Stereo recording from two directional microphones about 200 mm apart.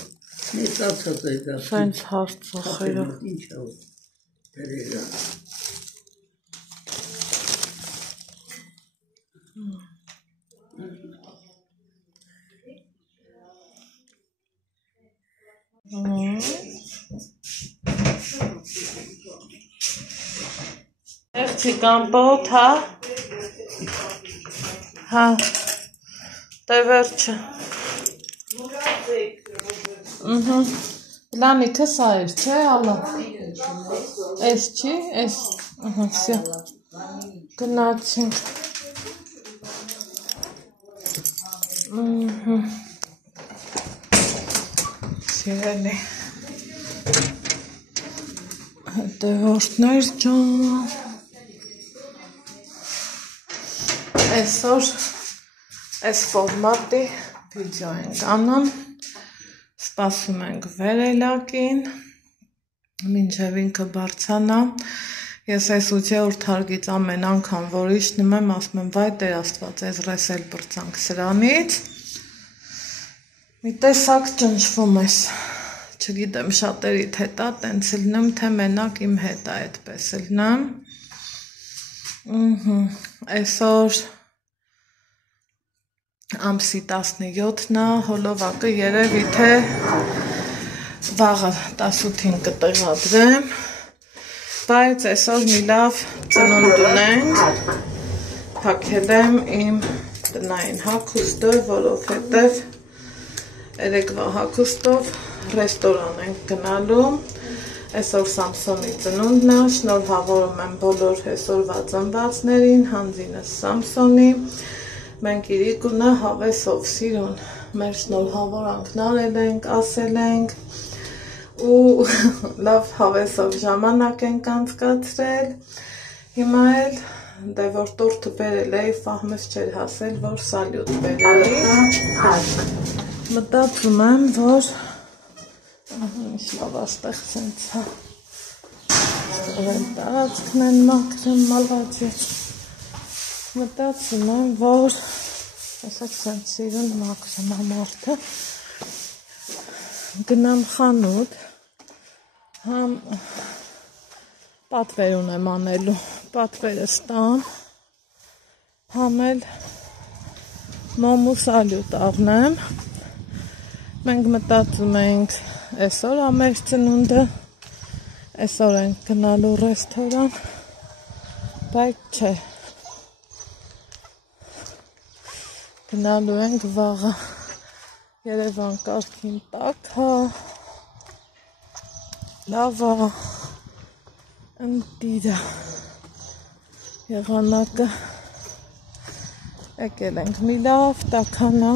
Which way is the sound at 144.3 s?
30° left (ahead or behind).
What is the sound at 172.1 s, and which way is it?
Speech, 35° left (ahead or behind).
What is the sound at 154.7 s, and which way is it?
Speech, 30° left (ahead or behind).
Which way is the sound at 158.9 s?
35° left (ahead or behind).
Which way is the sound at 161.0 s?
35° left (ahead or behind).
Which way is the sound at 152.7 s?
35° left (ahead or behind).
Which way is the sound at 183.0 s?
20° left (ahead or behind).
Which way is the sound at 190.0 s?
15° left (ahead or behind).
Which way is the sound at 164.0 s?
30° left (ahead or behind).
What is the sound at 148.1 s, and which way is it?
Speech, 30° left (ahead or behind).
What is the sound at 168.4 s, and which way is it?
Speech, 40° left (ahead or behind).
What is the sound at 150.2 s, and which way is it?
Speech, 40° left (ahead or behind).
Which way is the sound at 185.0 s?
30° left (ahead or behind).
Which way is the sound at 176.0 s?
25° left (ahead or behind).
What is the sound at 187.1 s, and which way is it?
Speech, 30° left (ahead or behind).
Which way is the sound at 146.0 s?
15° left (ahead or behind).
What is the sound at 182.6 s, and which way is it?
Speech, 5° left (ahead or behind).